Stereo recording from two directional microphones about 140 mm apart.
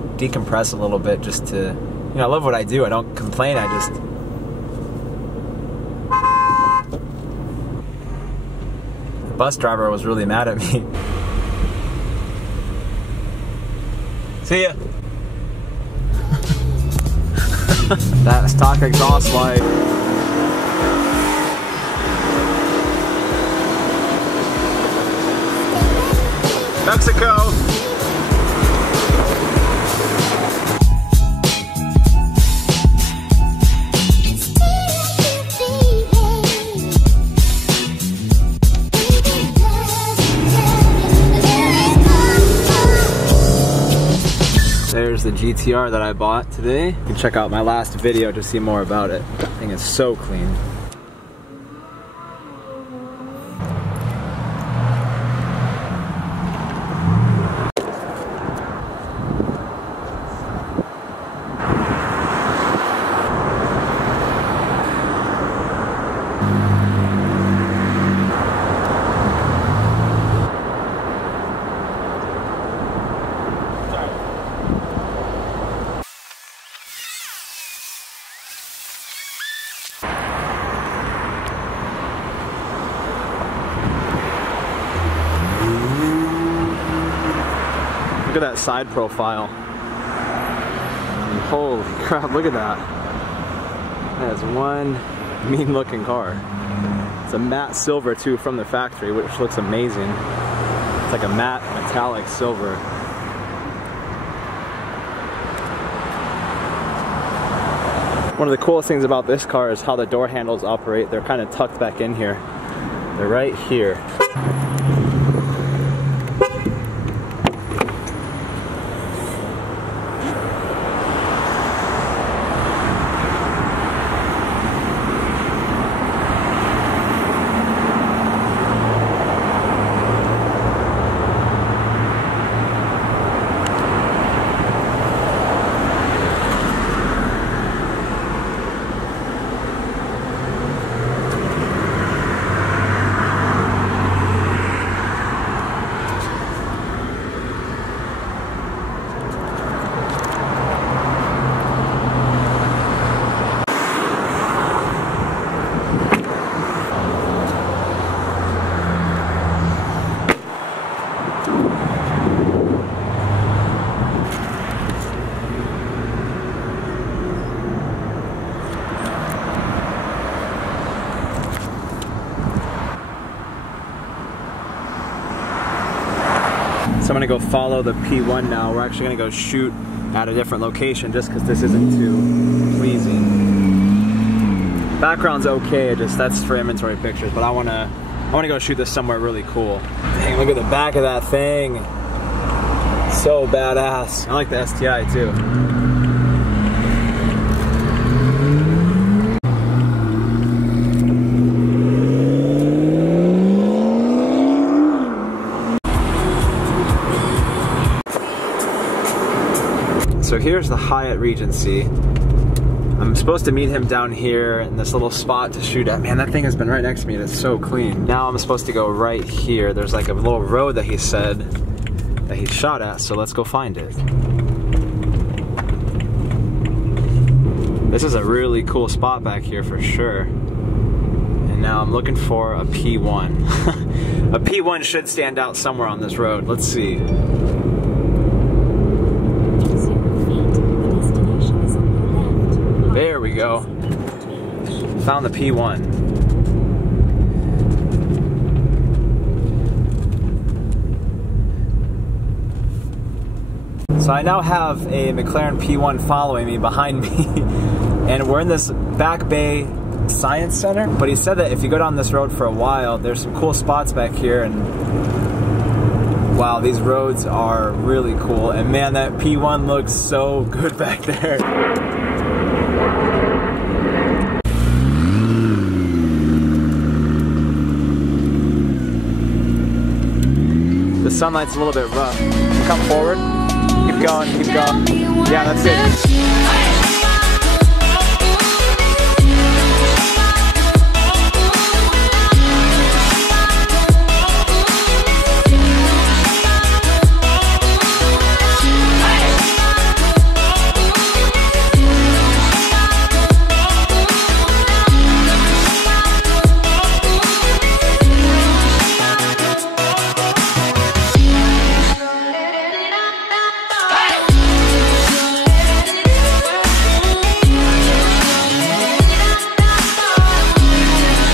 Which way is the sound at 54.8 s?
5° left (ahead or behind).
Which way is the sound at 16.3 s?
Centre (ahead or behind).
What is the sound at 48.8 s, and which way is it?
Speech, 25° left (ahead or behind).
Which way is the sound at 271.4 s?
15° left (ahead or behind).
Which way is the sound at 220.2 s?
5° left (ahead or behind).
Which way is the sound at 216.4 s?
20° left (ahead or behind).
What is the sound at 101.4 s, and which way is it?
Speech, 10° left (ahead or behind).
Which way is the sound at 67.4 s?
20° right (ahead or behind).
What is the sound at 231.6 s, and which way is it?
Speech, 45° left (ahead or behind).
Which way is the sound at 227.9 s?
40° left (ahead or behind).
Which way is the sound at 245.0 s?
30° left (ahead or behind).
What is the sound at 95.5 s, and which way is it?
Speech, 5° left (ahead or behind).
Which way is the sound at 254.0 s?
10° right (ahead or behind).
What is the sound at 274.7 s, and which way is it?
Vehicle, 5° left (ahead or behind).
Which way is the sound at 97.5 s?
20° left (ahead or behind).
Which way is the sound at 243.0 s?
45° left (ahead or behind).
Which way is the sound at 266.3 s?
10° right (ahead or behind).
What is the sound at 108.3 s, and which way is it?
Speech, 15° left (ahead or behind).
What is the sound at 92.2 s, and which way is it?
Speech, 15° left (ahead or behind).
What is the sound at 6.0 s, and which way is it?
Vehicle, 20° left (ahead or behind).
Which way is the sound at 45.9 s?
5° left (ahead or behind).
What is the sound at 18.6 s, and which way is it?
Speech, centre (ahead or behind).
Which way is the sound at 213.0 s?
10° left (ahead or behind).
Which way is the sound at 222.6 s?
35° left (ahead or behind).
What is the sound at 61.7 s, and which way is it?
Vehicle, 15° right (ahead or behind).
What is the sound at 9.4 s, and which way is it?
Speech, 10° right (ahead or behind).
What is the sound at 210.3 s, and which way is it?
Speech, 25° left (ahead or behind).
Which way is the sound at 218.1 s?
25° left (ahead or behind).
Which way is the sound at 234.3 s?
30° left (ahead or behind).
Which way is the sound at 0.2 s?
5° right (ahead or behind).